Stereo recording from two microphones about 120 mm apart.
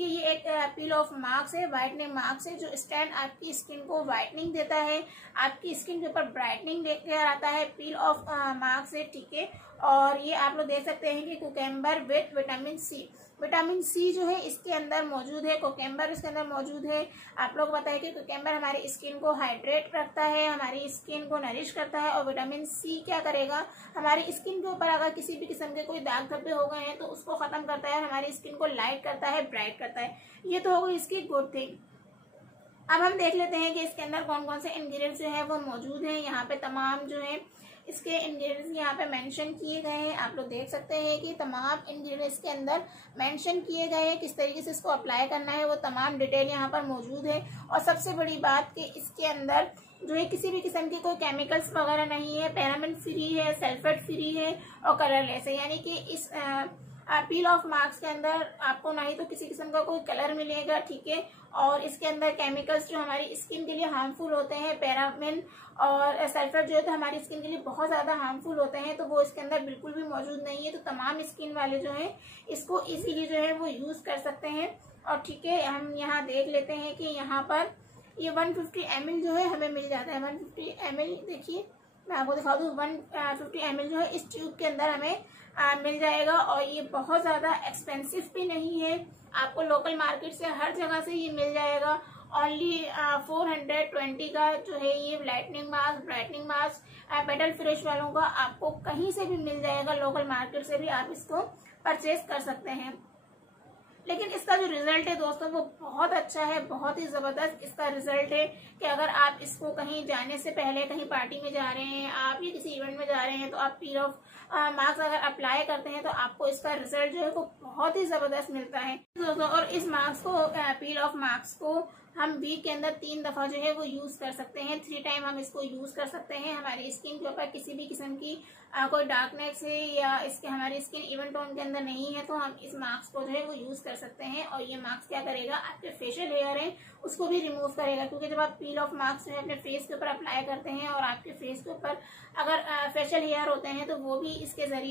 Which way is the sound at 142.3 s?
15° left (ahead or behind).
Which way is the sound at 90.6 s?
5° left (ahead or behind).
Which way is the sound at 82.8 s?
20° left (ahead or behind).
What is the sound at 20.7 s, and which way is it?
A woman's voice, 15° left (ahead or behind).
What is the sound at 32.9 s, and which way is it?
A woman's voice, 20° left (ahead or behind).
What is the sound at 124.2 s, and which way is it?
A woman's voice, 15° left (ahead or behind).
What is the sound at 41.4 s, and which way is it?
A woman's voice, 30° left (ahead or behind).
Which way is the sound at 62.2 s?
20° left (ahead or behind).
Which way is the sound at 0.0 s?
20° left (ahead or behind).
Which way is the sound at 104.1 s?
15° left (ahead or behind).